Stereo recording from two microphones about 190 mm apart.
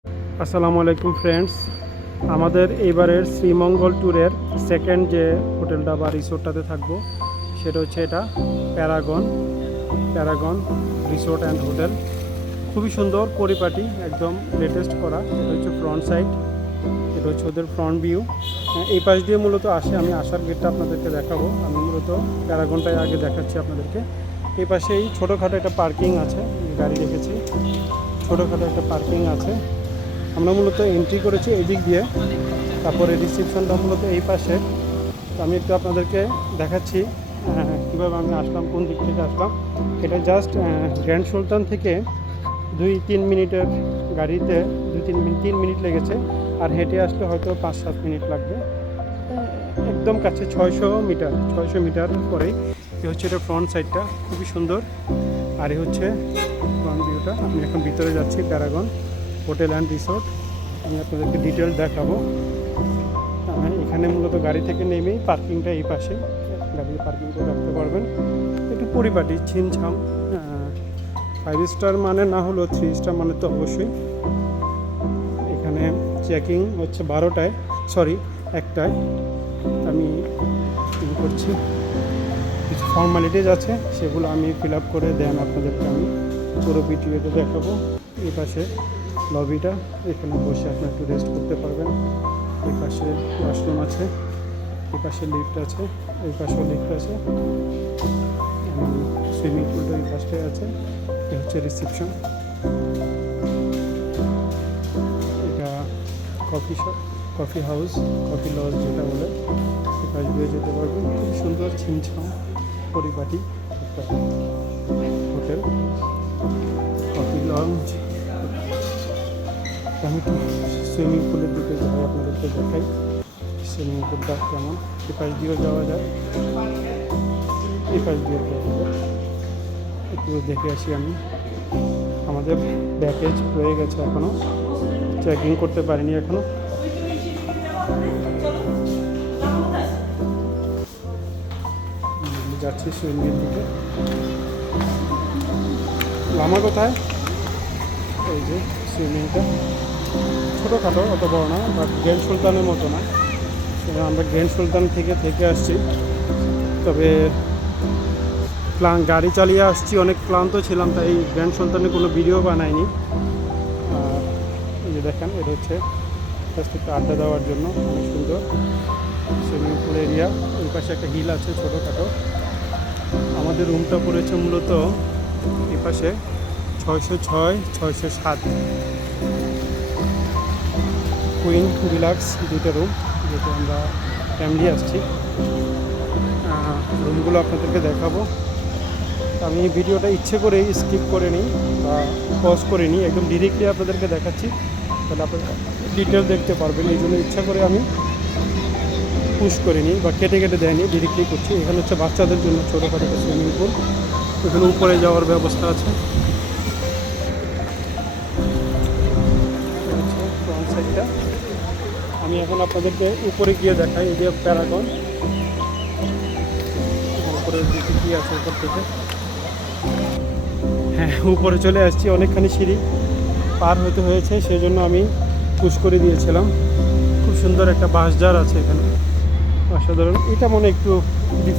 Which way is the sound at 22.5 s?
15° right (ahead or behind).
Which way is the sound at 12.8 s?
5° right (ahead or behind).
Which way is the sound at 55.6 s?
5° right (ahead or behind).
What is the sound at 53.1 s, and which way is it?
Speech, centre (ahead or behind).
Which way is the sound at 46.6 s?
10° right (ahead or behind).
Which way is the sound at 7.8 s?
5° right (ahead or behind).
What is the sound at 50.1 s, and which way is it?
Speech, 5° right (ahead or behind).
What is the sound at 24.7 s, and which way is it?
Speech, 5° right (ahead or behind).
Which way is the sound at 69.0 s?
10° right (ahead or behind).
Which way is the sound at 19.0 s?
25° right (ahead or behind).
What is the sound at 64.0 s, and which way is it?
Speech, 5° right (ahead or behind).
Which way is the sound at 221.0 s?
5° right (ahead or behind).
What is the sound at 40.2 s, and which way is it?
Speech, 15° right (ahead or behind).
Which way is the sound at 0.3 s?
10° right (ahead or behind).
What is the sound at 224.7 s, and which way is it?
Speech, 30° right (ahead or behind).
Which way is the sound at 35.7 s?
10° right (ahead or behind).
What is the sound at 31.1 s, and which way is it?
Speech, 25° right (ahead or behind).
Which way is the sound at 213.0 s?
25° right (ahead or behind).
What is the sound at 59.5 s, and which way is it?
Speech, 15° right (ahead or behind).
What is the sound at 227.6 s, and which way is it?
Speech, 10° right (ahead or behind).